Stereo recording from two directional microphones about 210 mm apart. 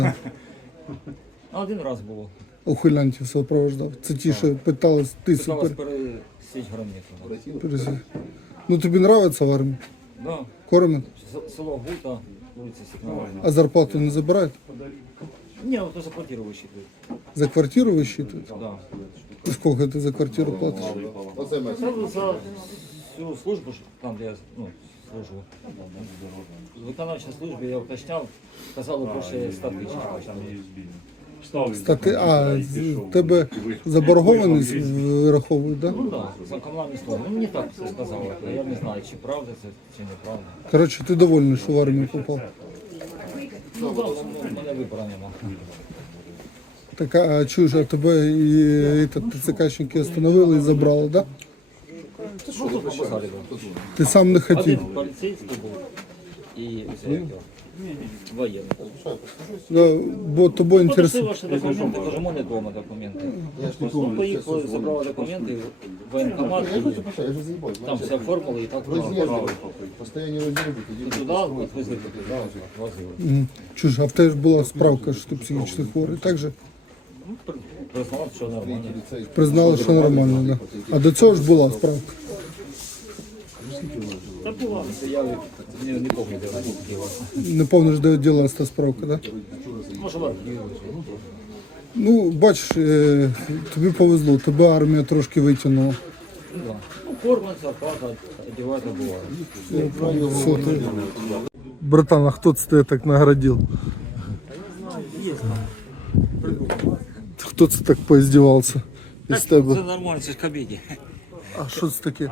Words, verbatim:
Один раз було. Ухилянтів супроводжав. Це ті, що питались, ти супер. Питалась пересічь границю. Пересічь. Ну тобі подобається в армії? Да. Кормять? Село Гута, вулиця Сигнальна. А зарплату не забирають? Ні, то за квартиру висчитують. За квартиру висчитують? Так. Да. І скільки ти за квартиру платиш? За всю службу, там де я ну, служу. В виконавчій службі я уточняв, казали більше ста тисяч. Стати, а, тебе заборгованість вираховують, так? Да? Ну так, да, за комунальні служби. Ну мені так все сказали, я не знаю, чи правда це, чи неправда. Коротше, ти довольний, що в армію попав? Ну так, да, мене вибору нема. Так, а чуєш, а тебе і ТЦКшники остановили і забрали, так? Да? Ти що тут на базарі був? Ти сам не хотів? Один поліцейський був і воєнний. Да, бо тобою інтересно. Ваші документи, кажу, у мене вдома документи. Ну, поїхали, забрали документи, воєнкомат, там все оформили і так поправили. І туди відвезли, возили. Чуєш, а в тебе ж була справка, що ти психічно хворий, так же? Ну, признали, що нормально. Признали, що нормально, так. Да. А до цього ж була справка? Та була, я не, не помню, де вона діла. Не помниш, де ділась та справка, так? Да? Може, ладно. Ну, бачиш, тобі повезло, тебе армія трошки витягнула. Ну, да. Ну, кормиться, зарплата, одягати буває. Братан, а хто це тебе так наградив? Є там. Хто це так поіздівався із тебе? Це нормально, це ж кабіні. А що це таке?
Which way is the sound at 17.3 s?
50° left (ahead or behind).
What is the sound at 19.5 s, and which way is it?
Speech, 50° left (ahead or behind).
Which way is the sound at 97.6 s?
30° left (ahead or behind).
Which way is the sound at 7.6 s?
50° left (ahead or behind).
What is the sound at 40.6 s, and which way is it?
Speech, 50° left (ahead or behind).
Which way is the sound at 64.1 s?
30° left (ahead or behind).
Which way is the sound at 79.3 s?
55° left (ahead or behind).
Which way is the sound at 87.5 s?
55° left (ahead or behind).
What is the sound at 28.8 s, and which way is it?
Speech, 25° left (ahead or behind).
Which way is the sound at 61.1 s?
30° left (ahead or behind).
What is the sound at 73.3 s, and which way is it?
Speech, 55° left (ahead or behind).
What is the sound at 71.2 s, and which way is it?
Speech, 25° left (ahead or behind).